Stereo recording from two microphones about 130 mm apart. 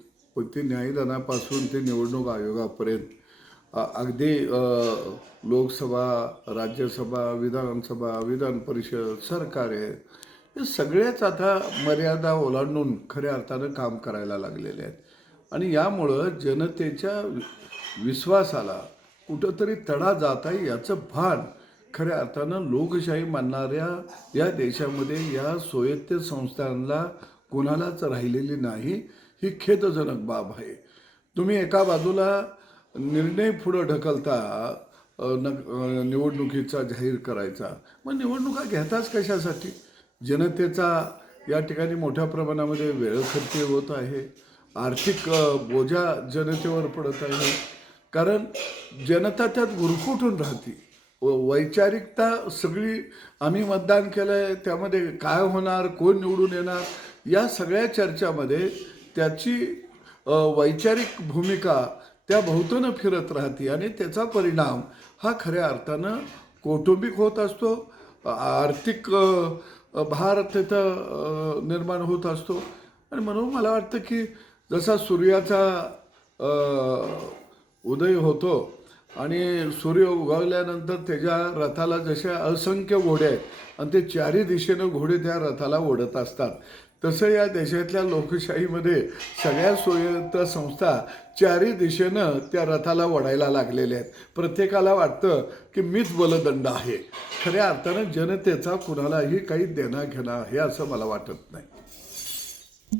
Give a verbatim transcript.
पण ते न्यायदानापासून ते निवडणूक आयोगापर्यंत अगदी लोकसभा, राज्यसभा, विधानसभा, विधान परिषद, सरकार आहे, हे सगळेच आता मर्यादा ओलांडून खऱ्या अर्थानं काम करायला लागलेले आहेत. आणि यामुळं जनतेच्या विश्वासाला कुठंतरी तडा जात आहे याचं भान खऱ्या अर्थानं लोकशाही मानणाऱ्या या देशामध्ये या स्वायत्त संस्थांना कोणालाच राहिलेली नाही. ही खेदजनक बाब आहे. तुम्ही एका बाजूला निर्णय पुढं ढकलता न निवडणुकीचा जाहीर करायचा, मग निवडणुका घेताच कशासाठी? जनतेचा या ठिकाणी मोठ्या प्रमाणामध्ये वेळ खर्च होत आहे, आर्थिक बोजा जनतेवर पडत आहे, कारण जनता त्यात गुरफटून राहते. वैचारिकता सगळी आम्ही मतदान केलं आहे त्यामध्ये काय होणार, कोण निवडून येणार, या सगळ्या चर्चामध्ये त्याची वैचारिक भूमिका त्या भोवतीनं फिरत राहते आणि त्याचा परिणाम हा खऱ्या अर्थानं कौटुंबिक होत असतो, आर्थिक भार तिथं निर्माण होत असतो. आणि म्हणून मला वाटतं की जसा सूर्याचा उदय होतो आणि सूर्य उगवल्यानंतर त्याच्या रथाला जशा असंख्य घोडे आहेत आणि ते चारी दिशेनं घोडे त्या रथाला ओढत असतात, तसं या देशातल्या लोकशाहीमध्ये सगळ्या स्वायत्त संस्था चारी दिशेनं त्या रथाला ओढायला लागलेल्या आहेत. प्रत्येकाला वाटतं की मीच बलदंड आहे. खऱ्या अर्थानं जनतेचा कुणालाही काही देणं घेणं हे असं मला वाटत नाही.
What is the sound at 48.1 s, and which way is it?
A man's voice, 5° left (ahead or behind).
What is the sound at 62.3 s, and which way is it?
A man's voice, centre (ahead or behind).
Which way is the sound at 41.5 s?
5° left (ahead or behind).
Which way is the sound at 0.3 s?
5° left (ahead or behind).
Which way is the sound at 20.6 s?
5° left (ahead or behind).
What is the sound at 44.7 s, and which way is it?
A man's voice, 5° left (ahead or behind).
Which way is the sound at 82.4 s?
5° left (ahead or behind).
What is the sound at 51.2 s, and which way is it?
A man's voice, 5° left (ahead or behind).